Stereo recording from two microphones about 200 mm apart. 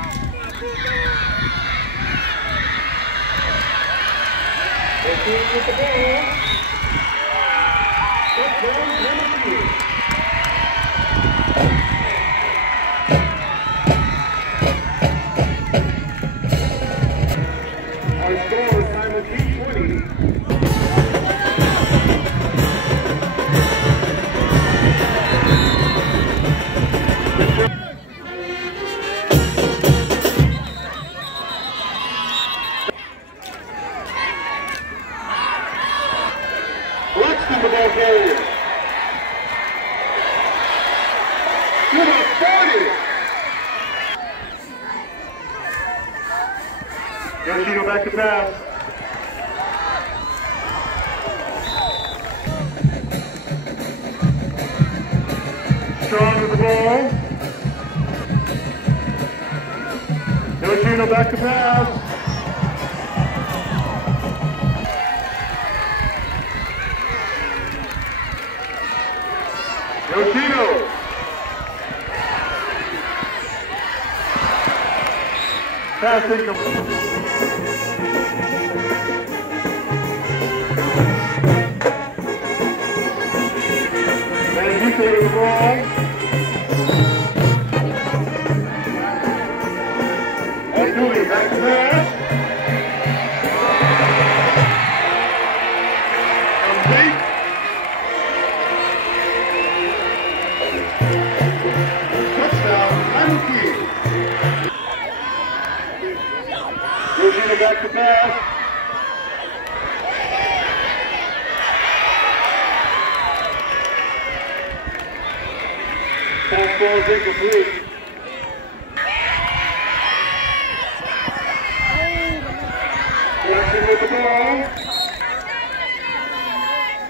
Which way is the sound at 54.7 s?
55° left (ahead or behind).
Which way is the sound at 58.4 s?
55° left (ahead or behind).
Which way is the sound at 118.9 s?
50° right (ahead or behind).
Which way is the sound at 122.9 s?
70° right (ahead or behind).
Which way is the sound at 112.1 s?
60° right (ahead or behind).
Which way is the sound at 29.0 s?
35° right (ahead or behind).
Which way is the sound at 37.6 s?
55° right (ahead or behind).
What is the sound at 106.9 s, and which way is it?
A man's voice, 35° right (ahead or behind).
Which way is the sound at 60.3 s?
55° left (ahead or behind).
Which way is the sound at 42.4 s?
55° right (ahead or behind).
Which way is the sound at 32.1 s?
35° right (ahead or behind).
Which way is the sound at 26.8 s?
35° right (ahead or behind).